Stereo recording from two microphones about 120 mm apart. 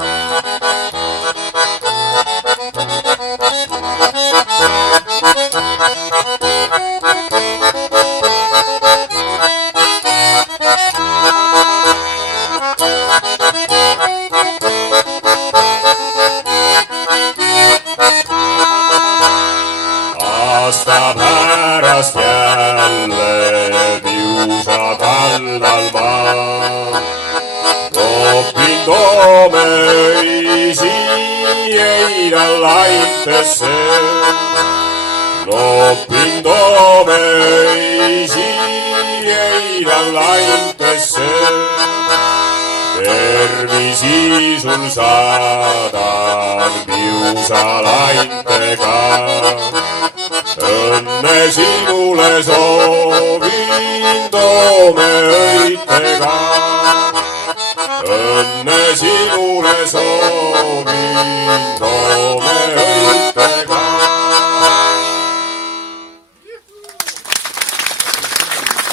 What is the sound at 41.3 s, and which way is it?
Accordion, 55° right (ahead or behind).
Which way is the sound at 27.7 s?
55° right (ahead or behind).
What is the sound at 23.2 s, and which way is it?
Music, 55° right (ahead or behind).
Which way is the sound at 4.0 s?
50° right (ahead or behind).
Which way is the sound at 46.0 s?
55° right (ahead or behind).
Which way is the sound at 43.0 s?
55° right (ahead or behind).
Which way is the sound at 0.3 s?
55° right (ahead or behind).